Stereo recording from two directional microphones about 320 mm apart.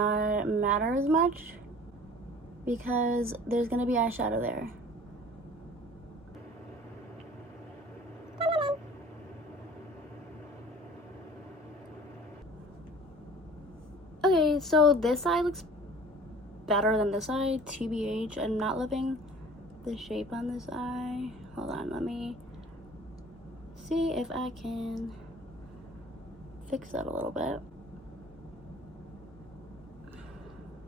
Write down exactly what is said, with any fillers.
not matter as much because there's gonna be eyeshadow there. Okay, so this eye looks better than this eye, T B H. I'm not loving the shape on this eye. Hold on, let me see if I can fix that a little bit.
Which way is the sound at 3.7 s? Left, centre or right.
Centre.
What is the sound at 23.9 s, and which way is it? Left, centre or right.
Speech, centre.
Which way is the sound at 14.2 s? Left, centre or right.
Centre.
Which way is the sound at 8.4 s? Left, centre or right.
Centre.